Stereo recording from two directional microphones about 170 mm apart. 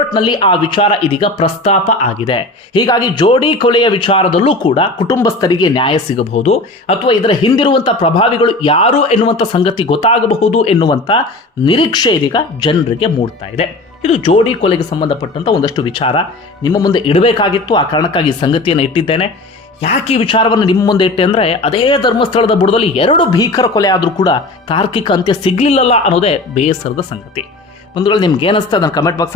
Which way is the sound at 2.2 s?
25° left (ahead or behind).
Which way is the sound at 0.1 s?
30° left (ahead or behind).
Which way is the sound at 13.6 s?
40° left (ahead or behind).